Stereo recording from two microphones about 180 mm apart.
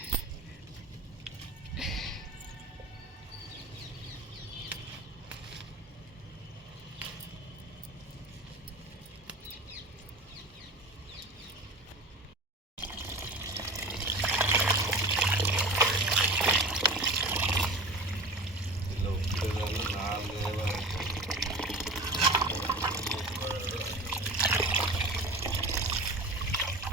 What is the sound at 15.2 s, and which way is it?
Water, 5° right (ahead or behind).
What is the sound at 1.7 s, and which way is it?
Music, centre (ahead or behind).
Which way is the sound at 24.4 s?
10° right (ahead or behind).